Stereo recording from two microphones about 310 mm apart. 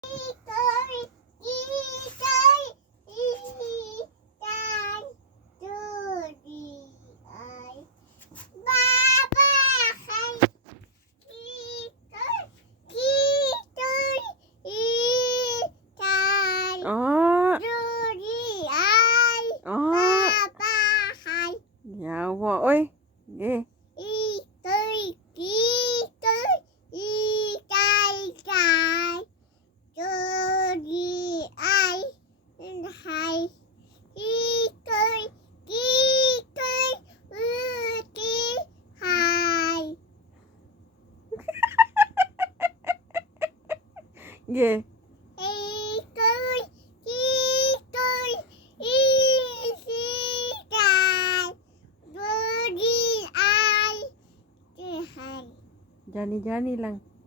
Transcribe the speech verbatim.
Ôi, ghê. Ghê. Jani-jani lang.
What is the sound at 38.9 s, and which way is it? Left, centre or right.
Child singing, left.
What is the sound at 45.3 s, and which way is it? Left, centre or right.
Child singing, centre.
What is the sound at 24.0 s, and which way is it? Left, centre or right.
Babbling, centre.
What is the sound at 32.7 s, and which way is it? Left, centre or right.
Child singing, left.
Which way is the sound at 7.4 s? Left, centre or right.
Left.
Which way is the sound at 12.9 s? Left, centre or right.
Left.